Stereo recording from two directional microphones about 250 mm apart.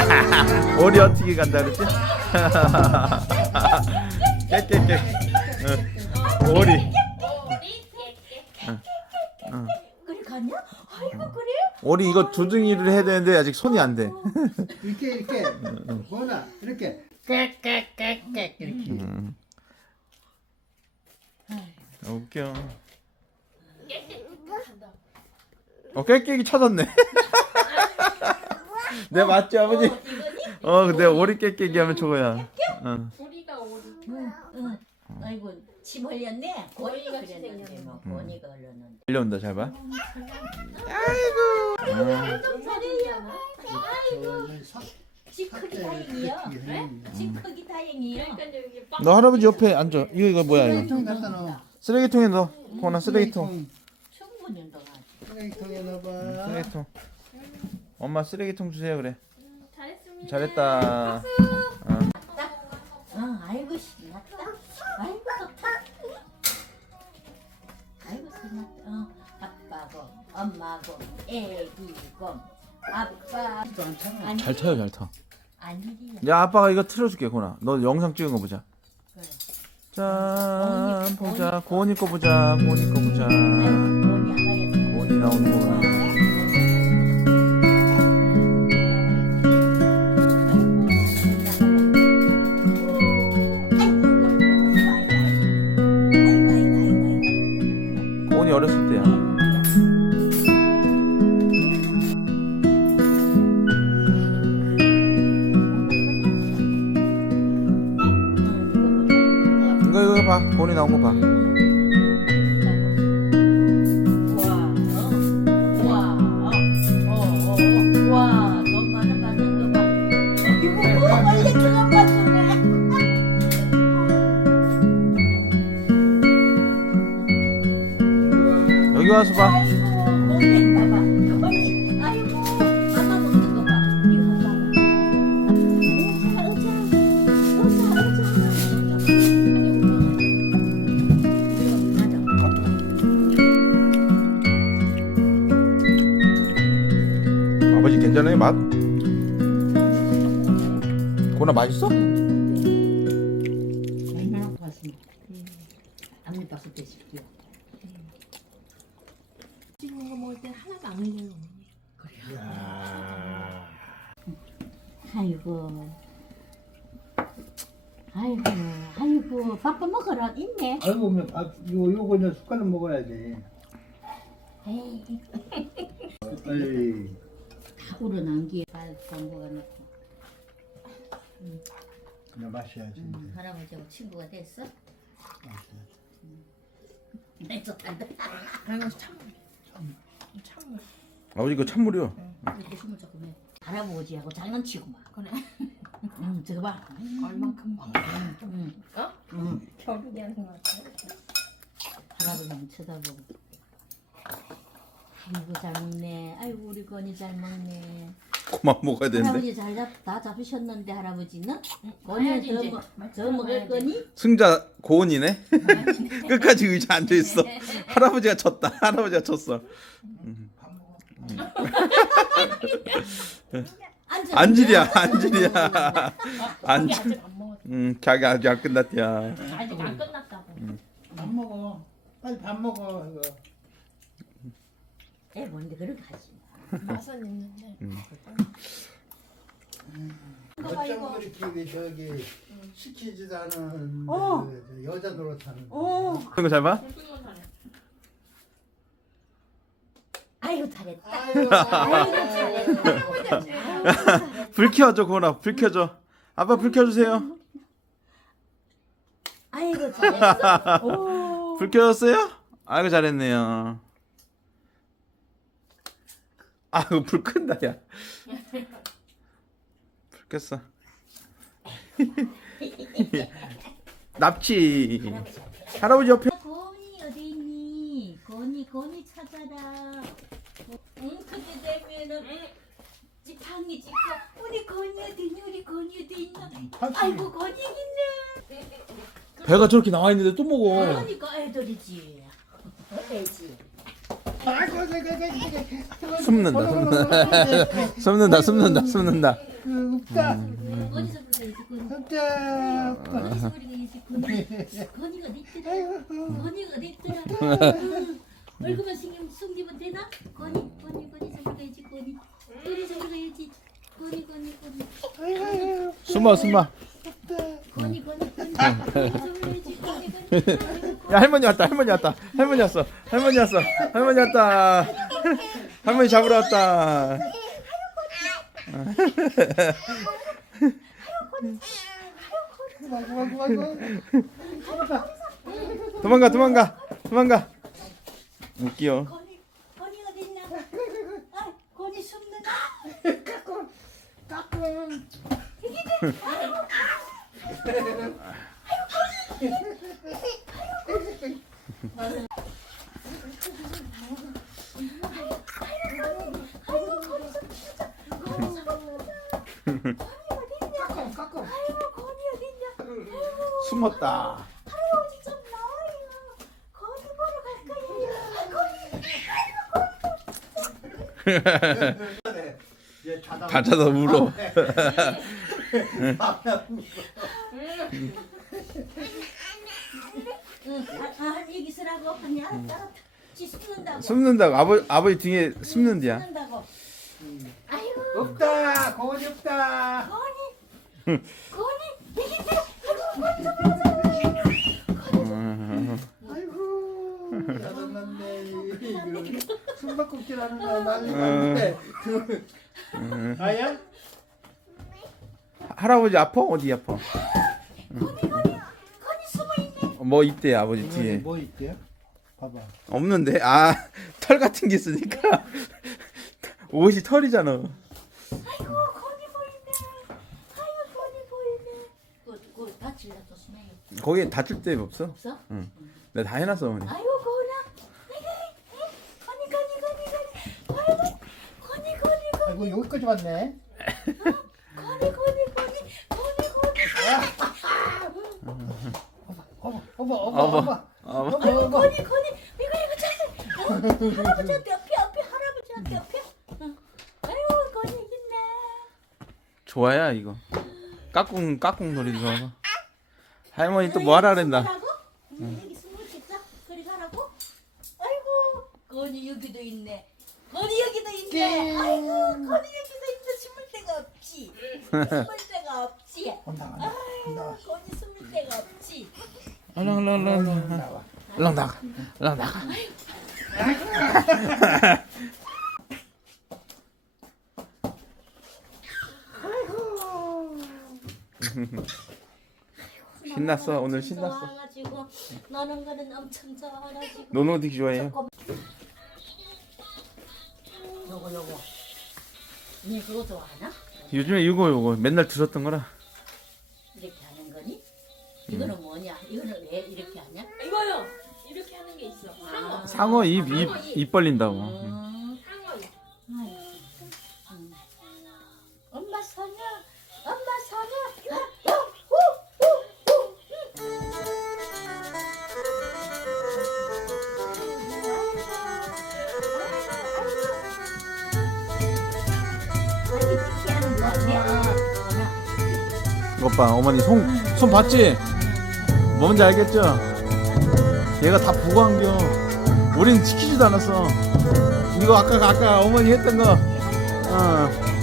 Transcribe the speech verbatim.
머리 어떻게 간다 그랬지? 깨깨깨. 오리. 그래 갔냐? 아이고 그래? 오리 이거 두둥이를 해야 되는데 아직 손이 안 돼. 이렇게 이렇게 뭐나 이렇게 깨깨깨깨 이렇게. 음. 웃겨. 어 깨깨기 찾았네. 내 맞지 아버지? 어 근데 오리 깨깨기 하면 저거야. 어. 오리가 오리. 응, 응. 아이고 침 흘렸네. 고이가 그랬는데 뭐 고니가 흘렸는데. 흘려온다 잘 봐. 아이고. 잘해요. 아이고. 집 크기 다행이요. 집 크기 다행이요. 너 할아버지 옆에 앉아. 이거 이거 뭐야 이거? 쓰레기통 갖다 넣어. 쓰레기통에 넣어. 고나 쓰레기통. 충분히 넣어가지고. 쓰레기통에 넣어봐. 쓰레기통. 엄마 쓰레기통 주세요 그래. 음, 잘했습니다. 잘했다. 어. 어, 아이고 신났다. 아이고 좋다. 아이고 신났다. 어, 아빠고, 엄마고, 애기고, 아빠. 잘 타요 잘 타. 아니야. 야 아빠가 이거 틀어줄게 고나. 너 영상 찍은 거 보자. 그래. 자 고니, 보자. 고니 거 보자. 고니 거 보자. 고니 나오는 거. 어렸을 때야. 이거 이거 봐. 고니 나온 거 봐. 와, 와, 어, 어, 와, 엄마는 맞는 거 봐. 이거 원래 그런 맛이네. 여기 와서 봐. 아이고, 거기 봐봐. 거기, 아이고, 아마 먹는 거 봐. 이거 봐봐. 오자, 오자, 오자, 오자. 아버지 괜찮아요 맛? 고나 맛있어? 얼마나 맛있어? 앞니 박수 떼십시오. 찍은 거 먹을 때 하나도 안 흘려요. 그래요. 야. 아이고, 아이고, 아이고, 밥도 먹으라 있네. 아이고, 그냥 밥 요 요거 이제 숟갈로 먹어야 돼. 에이, 에이. 다 우러난기에 밥 광고가 넣고. 응. 그냥 마셔야지. 응, 할아버지하고 친구가 됐어? 마셔야지. 응. 내 좋단다. 아이고 참. 찬물. 아버지 이거 찬물이요? 응. 이렇게 숨을 조금 해. 할아버지하고 장난치고 막. 그래. 응, 저거 봐. 음. 얼만큼 먹어? 응. 어? 응. 겨루기 하는 거 같아. 할아버지는 쳐다보고. 아이고 잘 먹네. 아이고 우리 건이 잘 먹네. 그만 먹어야 되는데. 할아버지 잘 잡, 다 잡으셨는데 할아버지는? 건이는 더, 더 먹을 거니? 승자 고은이네. 끝까지 의자 앉아 있어. 할아버지가 졌다. 할아버지가 졌어. 음. 안질이야, 안질이야. 안질. 음, 자기 아직 안 끝났대야. 아직 안 끝났다고. 음. 밥 먹어. 빨리 밥 먹어 이거. 애 뭔데 그렇게 하지? 맛은 있는데. 음. 어쩜 그렇게 저기 시키지도 않은 어. 그 여자 노릇하는. 어. 그런 거 잘 봐? 아이고 잘했다. 아이고, 아이고 잘했다. 불 켜줘 고나. 불 켜줘. 아빠 불 켜주세요. 아이고 잘했어. 불 켜졌어요? 아이고 잘했네요. 아이고 불 끈다 야. 좋겠어. 납치. 할아버지 옆에. 고은이 어디 있니? 고은이 고은이 찾아라. 응, 그때 되면은 지팡이 짚고 우리 고은이 어디 있니? 우리 고은이 어디 있나? 아이고 고은이 있네. 배가 저렇게 나와 있는데 또 먹어. 그러니까 애들이지. 애지. 아이고 숨는다 숨는다 숨는다 숨는다. 없다. 어디서 부르지? 없다. 어디서 부르지? 건이가 어디 있더라? 건이가 어디 있더라? 얼굴만 신경 숨기면 되나? 건이 건이 건이서 부르지? 건이 건이서 부르지? 건이 건이 건이. 숨어 숨어. 건이 건이 건이. 건이서 부르지? 건이 건이. 야 할머니 왔다 할머니 왔다 할머니 왔어 할머니 왔어 할머니 왔다 할머니 잡으러 왔다. 도망가 도망가 도망가. 웃기요. 건이 건이 어디 있냐? 아 건이 숨는다. 까꿍 까꿍. 숨었다. 할아버지 좀 나와요. 건이 보러 갈까요? 다 찾아 울어. 아 여기 서라고 아니 알았다. 숨는다고. 숨는다고. 아버 아버지 등에 숨는디야. 숨는다고. 아이고. 없다. 건이 없다. 건이. 건이. 여기 있다. 아이고 나났네. 숨바꼭질하는 거 난리났네. 아야? 할아버지 아파? 어디 아파? 건이 건이 건이 숨어 있네. 뭐 있대 아버지 뒤에? 뭐 있대요? 봐봐. 없는데? 아 털 같은 게 있으니까. 옷이 털이잖아. 아이고 건이 보이네. 아이고 건이 보이네. 그, 그 다칠라 또 숨어요. 거기 다칠 데 없어? 없어? 응. 내가 다 해놨어 어머니. 아이고 건아. 건이 건이 건이 건이. 아이고 건이 건이 건이. 아이고 여기까지 왔네. 어? 건이 건이 건이 건이 건이. 어머 어머 어머 어머 어머. 아이고 건이 건이. 이거 이거 잘. 할아버지한테 옆에 옆에 할아버지한테 옆에. 아이고 건이 있네. 좋아야 이거. 까꿍 까꿍 소리 좋아. 할머니 또 뭐 하라 그랬나? 응. 여기 숨을겠자? 그리 가라고? 아이고 건이 여기도 있네. 건이 여기도 있네. 아이고 건이 여기도 있네. 숨을 데가 없지. 숨을 데가 없지. 아이고 건이 숨을 데가 없지. 얼른 얼른 얼른 얼른 나가 얼른 나가. 신났어 오늘 신났어. 좋아가지고 노는 거는 엄청 좋아가지고. 노는 거 되게 좋아해요. 요거 요거. 니 그거 좋아하나? 요즘에 이거 요거 맨날 들었던 거라. 이렇게 하는 거니? 이거는 음. 뭐냐? 이거는 왜 이렇게 하냐? 이거요. 이렇게 하는 게 있어. 상어. 상어 입 입 입 벌린다고. 음. 상어 입. 음. 엄마 사냐? 엄마 사냐? 이것 봐 어머니 손, 손 봤지? 뭔지 알겠죠? 얘가 다 보고 한겨. 우린 지키지도 않았어. 이거 아까 아까 어머니 했던 거 어.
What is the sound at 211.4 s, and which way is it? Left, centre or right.
Speech, centre.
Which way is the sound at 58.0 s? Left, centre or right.
Centre.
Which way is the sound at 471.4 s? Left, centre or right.
Centre.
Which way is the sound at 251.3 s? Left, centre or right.
Centre.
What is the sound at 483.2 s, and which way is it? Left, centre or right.
Speech, centre.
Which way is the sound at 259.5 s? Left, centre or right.
Centre.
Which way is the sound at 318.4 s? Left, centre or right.
Centre.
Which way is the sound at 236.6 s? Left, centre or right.
Centre.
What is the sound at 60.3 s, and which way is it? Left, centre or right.
Speech, centre.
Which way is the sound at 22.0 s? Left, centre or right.
Centre.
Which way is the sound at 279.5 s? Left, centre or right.
Centre.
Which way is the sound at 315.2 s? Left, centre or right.
Centre.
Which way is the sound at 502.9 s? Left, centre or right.
Centre.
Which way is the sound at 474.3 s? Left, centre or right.
Centre.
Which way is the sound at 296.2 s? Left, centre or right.
Centre.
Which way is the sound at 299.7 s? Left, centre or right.
Centre.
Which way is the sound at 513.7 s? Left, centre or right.
Centre.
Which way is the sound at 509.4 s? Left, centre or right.
Centre.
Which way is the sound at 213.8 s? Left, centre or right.
Centre.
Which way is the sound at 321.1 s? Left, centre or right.
Centre.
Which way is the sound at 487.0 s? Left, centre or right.
Centre.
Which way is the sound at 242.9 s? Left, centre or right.
Centre.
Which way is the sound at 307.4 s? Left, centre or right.
Right.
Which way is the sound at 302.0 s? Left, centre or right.
Centre.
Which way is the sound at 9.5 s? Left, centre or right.
Centre.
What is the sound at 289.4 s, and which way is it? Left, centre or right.
A man's voice, centre.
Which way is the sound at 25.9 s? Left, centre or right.
Centre.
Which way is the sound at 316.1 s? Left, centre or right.
Right.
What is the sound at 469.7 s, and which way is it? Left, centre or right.
Speech, right.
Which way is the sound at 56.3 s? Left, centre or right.
Centre.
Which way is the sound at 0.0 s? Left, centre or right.
Centre.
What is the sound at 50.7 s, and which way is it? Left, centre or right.
Speech, centre.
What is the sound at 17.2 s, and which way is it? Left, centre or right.
Speech, centre.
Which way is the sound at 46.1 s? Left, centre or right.
Centre.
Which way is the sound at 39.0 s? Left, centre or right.
Centre.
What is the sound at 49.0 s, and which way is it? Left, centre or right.
Speech, right.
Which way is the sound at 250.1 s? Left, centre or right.
Centre.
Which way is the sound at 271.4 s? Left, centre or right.
Centre.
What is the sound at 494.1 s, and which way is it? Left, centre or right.
Speech, centre.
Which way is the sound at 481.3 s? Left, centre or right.
Centre.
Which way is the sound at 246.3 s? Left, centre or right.
Centre.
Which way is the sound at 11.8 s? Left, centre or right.
Centre.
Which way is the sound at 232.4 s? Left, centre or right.
Centre.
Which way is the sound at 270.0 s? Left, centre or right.
Centre.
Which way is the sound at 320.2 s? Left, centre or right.
Centre.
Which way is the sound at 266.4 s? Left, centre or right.
Centre.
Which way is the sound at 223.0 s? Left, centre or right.
Centre.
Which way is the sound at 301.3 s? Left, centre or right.
Centre.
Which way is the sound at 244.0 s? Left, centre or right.
Centre.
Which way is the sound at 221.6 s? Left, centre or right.
Centre.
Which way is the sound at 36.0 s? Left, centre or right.
Centre.